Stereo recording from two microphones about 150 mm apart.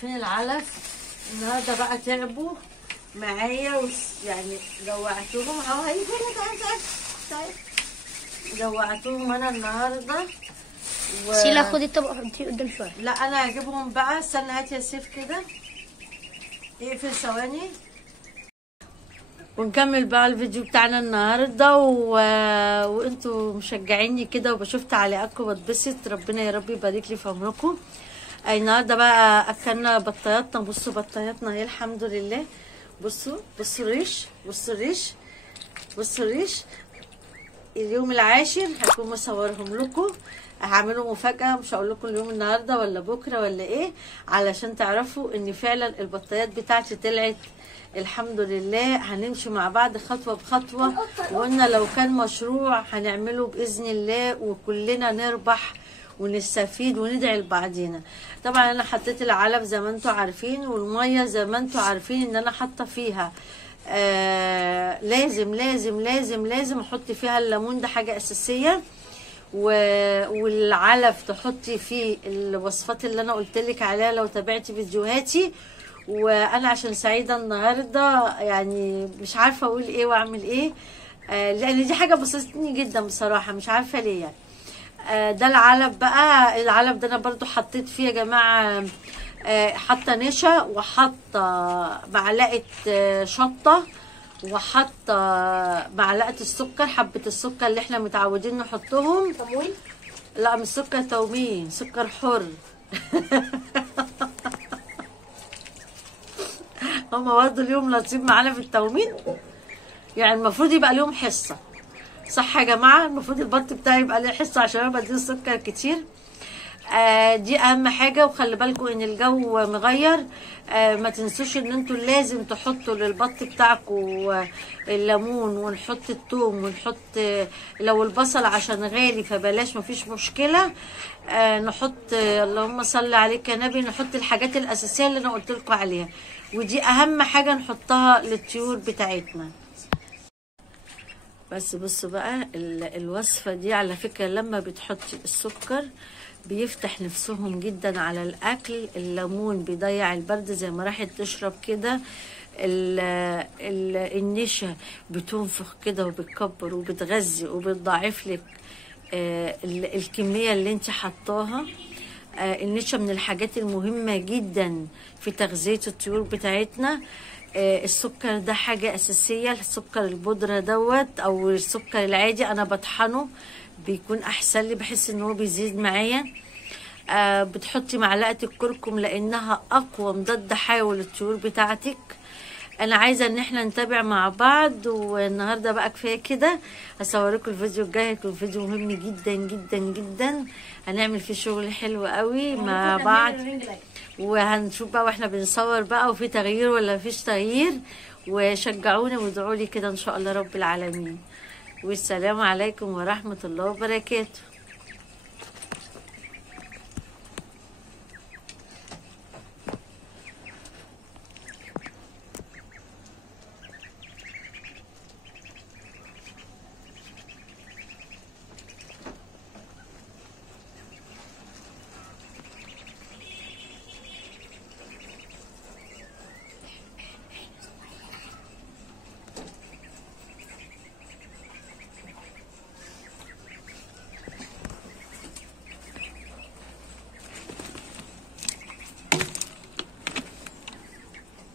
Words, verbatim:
فين العلف النهارده بقى تعبوا معايا وش يعني جوعتهم اهو. هيجي لك تعال تعال جوعتهم انا النهارده و... شيلا خدي الطبق حطيه قدام شويه. لا انا هجيبهم بقى. استنى هات يا سيف كده اقفل ثواني ونكمل بقى الفيديو بتاعنا النهارده و... وانتوا مشجعيني كده وبشوف تعليقاتكم بتبسط. ربنا يا رب يبارك لي في عمركم. اي النهارده بقى اكلنا بطاياتنا. بصوا بطاياتنا اهي الحمد لله. بصوا بصوا الريش بصوا الريش بصوا الريش. اليوم العاشر هكون مصورهم لكم. هعملوا مفاجاه مش هقول لكم اليوم النهارده ولا بكره ولا ايه علشان تعرفوا ان فعلا البطايات بتاعتي طلعت الحمد لله. هنمشي مع بعض خطوه بخطوه وقلنا لو كان مشروع هنعمله باذن الله وكلنا نربح ونستفيد وندعي لبعضينا. طبعا انا حطيت العلف زي ما انتم عارفين والميه زي ما انتم عارفين ان انا حاطه فيها آه لازم لازم لازم لازم احط فيها الليمون. ده حاجه اساسيه. والعلف تحطي فيه الوصفات اللي انا قلت لك عليها لو تابعتي فيديوهاتي. وانا عشان سعيده النهارده يعني مش عارفه اقول ايه واعمل ايه آه لان دي حاجه بسطتني جدا بصراحه مش عارفه ليه يعني. آه ده العلف بقى. العلف ده انا برضو حطيت فيه يا جماعه آه حاطه نشا وحاطه معلقه آه شطه وحاطه معلقه السكر حبه السكر اللي احنا متعودين نحطهم. تموين؟ لا مش سكر تومين سكر حر. هما برضه اليوم نصيب معانا في التومين يعني المفروض يبقى ليهم حصه صح يا جماعه. المفروض البط بتاعي يبقى ليه حصه عشان انا بديه سكر كتير. آه دي اهم حاجه. وخلي بالكم ان الجو مغير. آه ما تنسوش ان انتوا لازم تحطوا للبط بتاعكم الليمون ونحط الثوم ونحط لو البصل عشان غالي فبلاش مفيش مشكله. آه نحط اللهم صل عليك يا نبي نحط الحاجات الاساسيه اللي انا قلت لكم عليها ودي اهم حاجه نحطها للطيور بتاعتنا. بس بصوا بقى الوصفه دي على فكره لما بتحطي السكر بيفتح نفسهم جدا على الاكل. الليمون بيضيع البرد زي ما راحت تشرب كده. النشا بتنفخ كده وبتكبر وبتغذي وبتضاعف لك آه الكميه اللي انت حطاها. آه النشا من الحاجات المهمه جدا في تغذيه الطيور بتاعتنا. آه السكر ده حاجه اساسيه. السكر البودره دوت او السكر العادي انا بطحنه بيكون احسن لي بحس ان هو بيزيد معايا. آه بتحطي معلقه الكركم لانها اقوى مضاد حيوي للطيور بتاعتك. انا عايزه ان احنا نتابع مع بعض. والنهارده بقى كفايه كده. هصوركم الفيديو الجاي هيكون فيديو مهم جدا جدا جدا هنعمل فيه شغل حلو قوي مع بعض وهنشوف بقى واحنا بنصور بقى وفي تغيير ولا مفيش تغيير. وشجعوني وادعوا لي كده ان شاء الله رب العالمين. والسلام عليكم ورحمه الله وبركاته.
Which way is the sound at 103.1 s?
20° right (ahead or behind).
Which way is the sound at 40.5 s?
25° right (ahead or behind).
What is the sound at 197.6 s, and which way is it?
Speech, centre (ahead or behind).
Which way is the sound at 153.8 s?
5° left (ahead or behind).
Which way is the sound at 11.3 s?
Centre (ahead or behind).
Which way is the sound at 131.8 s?
5° right (ahead or behind).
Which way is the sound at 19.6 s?
5° right (ahead or behind).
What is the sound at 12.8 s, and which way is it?
Speech, centre (ahead or behind).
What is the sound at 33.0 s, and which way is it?
A woman's voice, 10° right (ahead or behind).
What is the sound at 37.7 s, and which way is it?
Speech, 25° right (ahead or behind).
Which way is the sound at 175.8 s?
5° left (ahead or behind).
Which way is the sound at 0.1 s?
10° left (ahead or behind).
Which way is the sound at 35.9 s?
15° right (ahead or behind).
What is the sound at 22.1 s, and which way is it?
Speech, 5° right (ahead or behind).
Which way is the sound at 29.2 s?
10° right (ahead or behind).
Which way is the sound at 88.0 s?
20° right (ahead or behind).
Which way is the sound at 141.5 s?
5° left (ahead or behind).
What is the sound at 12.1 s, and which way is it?
Speech, 15° right (ahead or behind).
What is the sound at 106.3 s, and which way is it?
A woman's voice, 10° right (ahead or behind).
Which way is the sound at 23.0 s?
15° right (ahead or behind).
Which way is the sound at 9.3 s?
15° left (ahead or behind).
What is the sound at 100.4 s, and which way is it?
A woman's voice, 20° right (ahead or behind).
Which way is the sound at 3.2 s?
Centre (ahead or behind).